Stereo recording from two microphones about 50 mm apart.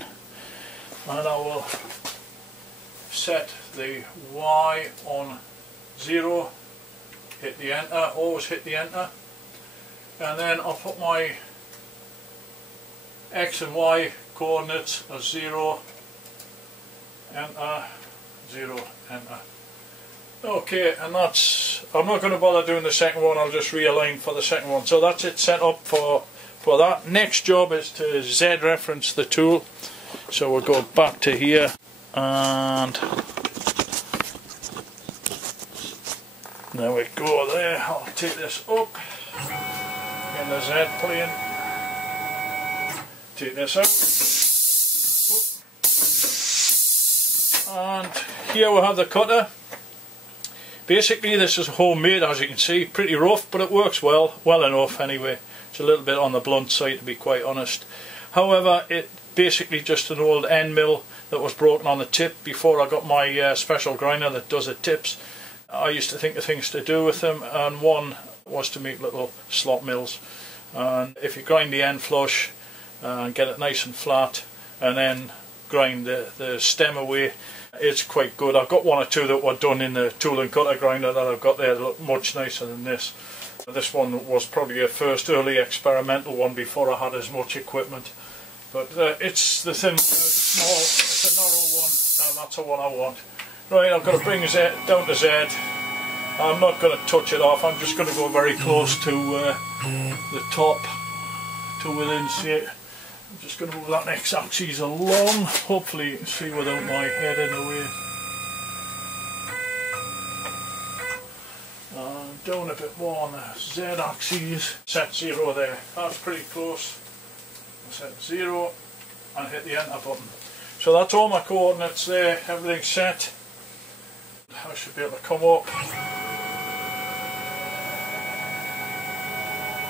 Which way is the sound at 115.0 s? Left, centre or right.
Centre.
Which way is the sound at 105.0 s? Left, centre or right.
Left.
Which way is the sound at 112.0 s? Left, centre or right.
Centre.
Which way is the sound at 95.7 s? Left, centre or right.
Centre.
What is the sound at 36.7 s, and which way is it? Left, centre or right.
Speech, centre.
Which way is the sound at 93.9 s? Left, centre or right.
Centre.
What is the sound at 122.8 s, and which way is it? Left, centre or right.
Speech, left.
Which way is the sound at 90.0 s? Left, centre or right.
Centre.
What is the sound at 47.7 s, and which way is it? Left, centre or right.
Speech, left.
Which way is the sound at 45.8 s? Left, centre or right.
Centre.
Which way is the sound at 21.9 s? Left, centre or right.
Centre.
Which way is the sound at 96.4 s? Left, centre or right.
Centre.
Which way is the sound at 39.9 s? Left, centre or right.
Centre.